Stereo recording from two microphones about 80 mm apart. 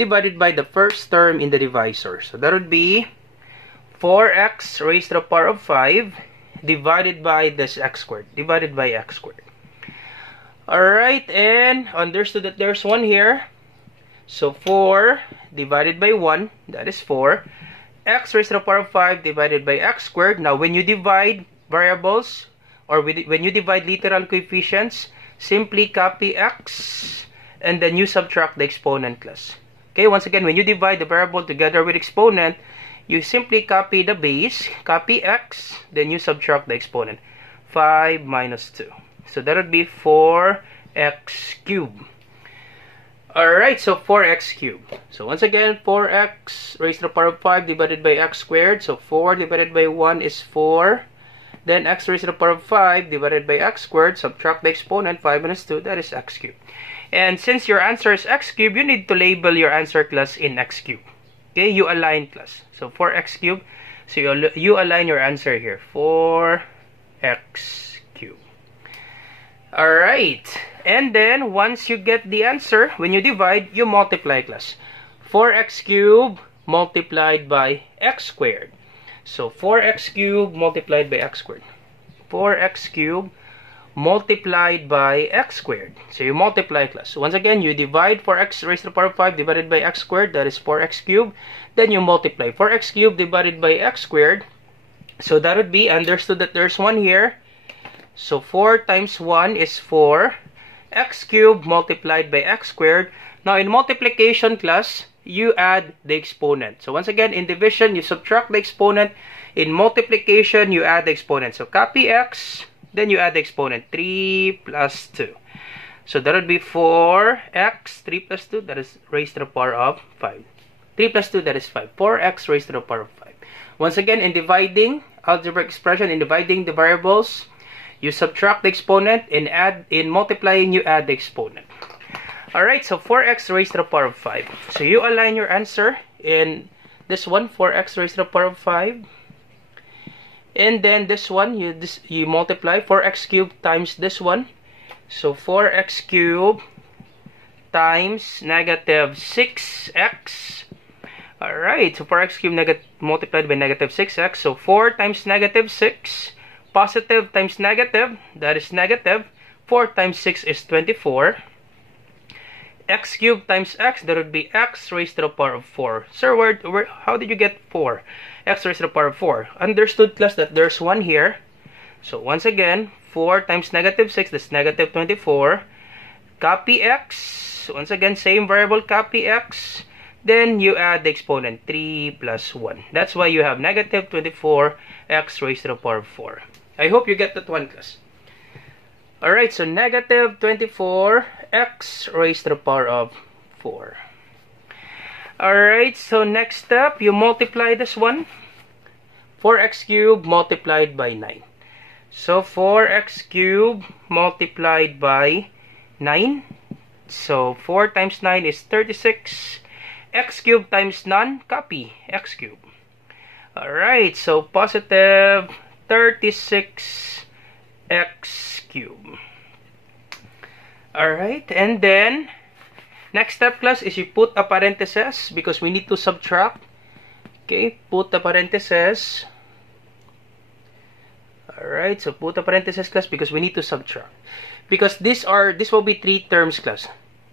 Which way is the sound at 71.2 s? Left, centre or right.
Right.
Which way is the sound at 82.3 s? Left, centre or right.
Right.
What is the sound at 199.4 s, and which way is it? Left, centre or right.
Speech, right.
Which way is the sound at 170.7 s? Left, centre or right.
Right.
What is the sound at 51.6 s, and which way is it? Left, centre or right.
Speech, right.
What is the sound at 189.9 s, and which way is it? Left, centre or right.
Speech, right.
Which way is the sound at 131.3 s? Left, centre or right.
Centre.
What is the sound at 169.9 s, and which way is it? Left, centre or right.
Speech, right.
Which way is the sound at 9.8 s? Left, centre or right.
Right.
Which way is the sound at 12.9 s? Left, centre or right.
Right.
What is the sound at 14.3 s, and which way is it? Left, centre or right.
Speech, right.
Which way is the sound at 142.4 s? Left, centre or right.
Right.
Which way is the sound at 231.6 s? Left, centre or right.
Right.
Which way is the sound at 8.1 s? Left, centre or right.
Right.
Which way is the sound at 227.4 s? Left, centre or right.
Right.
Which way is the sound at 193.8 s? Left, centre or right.
Right.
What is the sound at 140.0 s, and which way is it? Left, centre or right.
Speech, right.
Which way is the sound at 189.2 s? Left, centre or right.
Right.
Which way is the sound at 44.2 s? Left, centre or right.
Right.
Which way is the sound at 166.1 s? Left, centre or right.
Centre.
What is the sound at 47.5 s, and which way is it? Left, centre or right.
Speech, right.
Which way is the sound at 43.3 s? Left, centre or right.
Centre.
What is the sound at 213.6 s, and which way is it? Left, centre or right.
Speech, right.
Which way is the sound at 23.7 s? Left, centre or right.
Right.